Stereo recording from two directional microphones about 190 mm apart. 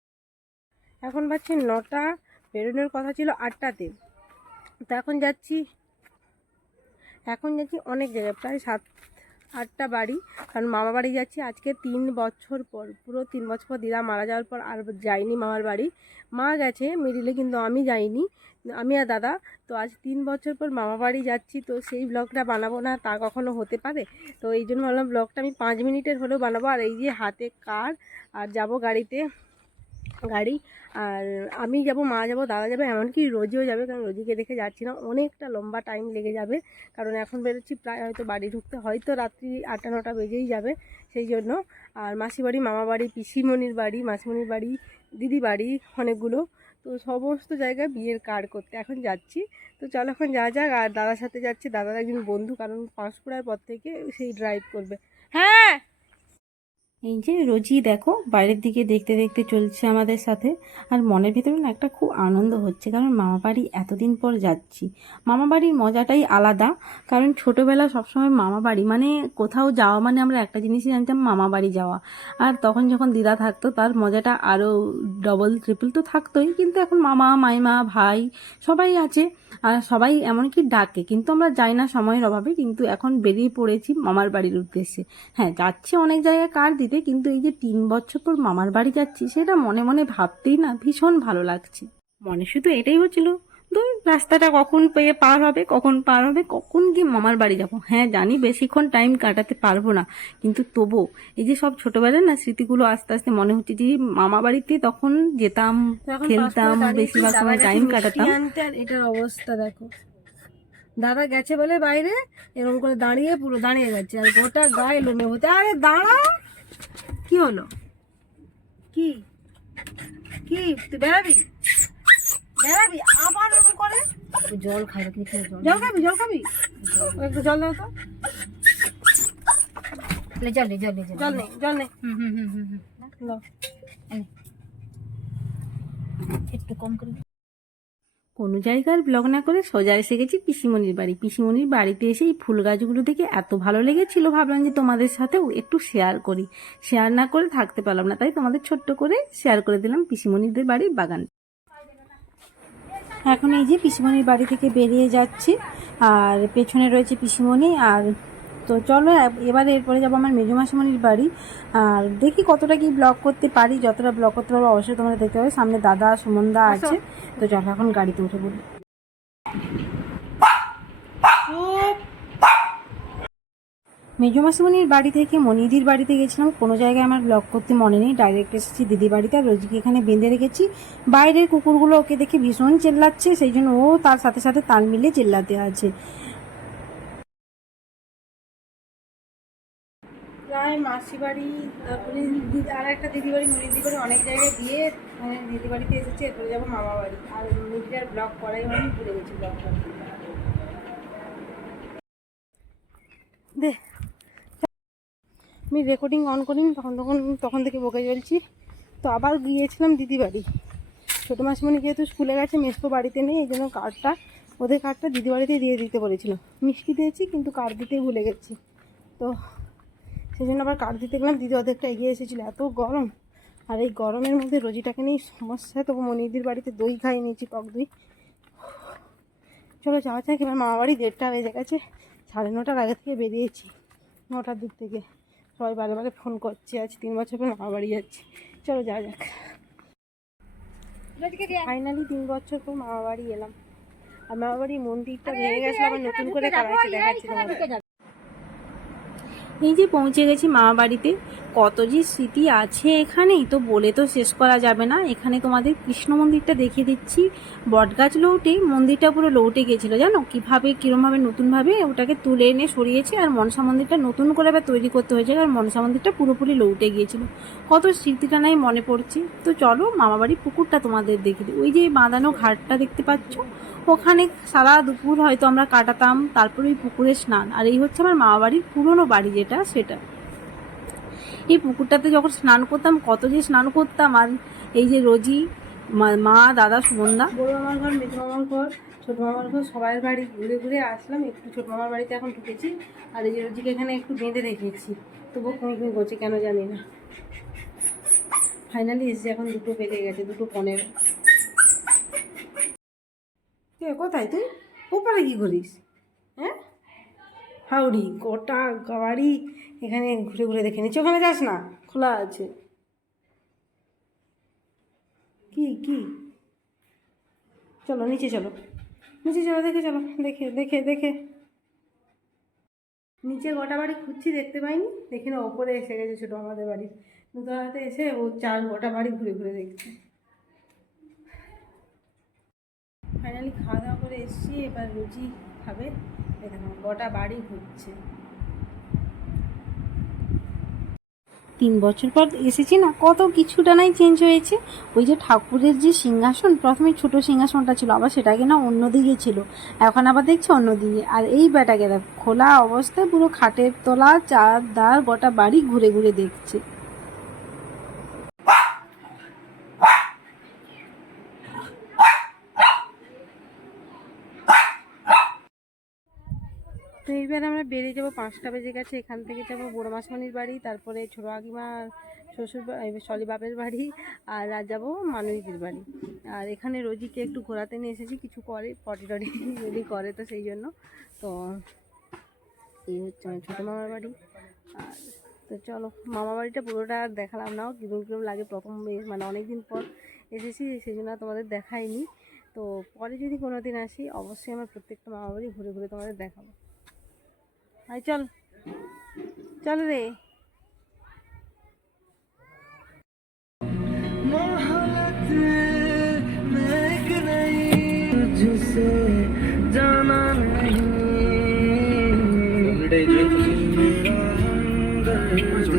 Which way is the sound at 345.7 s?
25° right (ahead or behind).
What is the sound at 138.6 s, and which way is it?
Speech, 30° right (ahead or behind).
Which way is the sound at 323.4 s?
15° left (ahead or behind).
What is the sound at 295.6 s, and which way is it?
A woman's voice, 20° left (ahead or behind).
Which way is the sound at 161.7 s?
25° right (ahead or behind).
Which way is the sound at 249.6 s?
25° right (ahead or behind).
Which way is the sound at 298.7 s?
15° left (ahead or behind).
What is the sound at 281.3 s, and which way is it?
Speech, 25° right (ahead or behind).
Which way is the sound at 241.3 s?
40° left (ahead or behind).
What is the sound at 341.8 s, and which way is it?
Speech, 35° right (ahead or behind).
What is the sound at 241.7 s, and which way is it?
A woman's voice, 20° left (ahead or behind).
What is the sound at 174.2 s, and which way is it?
A woman's voice, 30° right (ahead or behind).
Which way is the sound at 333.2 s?
20° left (ahead or behind).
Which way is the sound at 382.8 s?
15° left (ahead or behind).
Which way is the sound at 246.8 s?
15° right (ahead or behind).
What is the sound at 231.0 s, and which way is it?
A woman's voice, 20° left (ahead or behind).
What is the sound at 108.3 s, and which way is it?
Speech, 45° left (ahead or behind).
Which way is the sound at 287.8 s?
15° left (ahead or behind).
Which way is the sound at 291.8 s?
10° left (ahead or behind).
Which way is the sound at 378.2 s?
20° left (ahead or behind).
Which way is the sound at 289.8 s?
15° left (ahead or behind).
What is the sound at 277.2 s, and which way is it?
Speech, 25° right (ahead or behind).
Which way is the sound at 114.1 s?
45° left (ahead or behind).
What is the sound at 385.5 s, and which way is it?
Speech, 15° left (ahead or behind).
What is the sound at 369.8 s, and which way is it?
Speech, 15° left (ahead or behind).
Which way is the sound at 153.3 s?
35° right (ahead or behind).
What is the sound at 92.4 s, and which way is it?
Speech, 40° right (ahead or behind).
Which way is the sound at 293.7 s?
5° left (ahead or behind).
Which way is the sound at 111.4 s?
45° left (ahead or behind).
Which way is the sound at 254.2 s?
30° right (ahead or behind).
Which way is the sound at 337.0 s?
15° left (ahead or behind).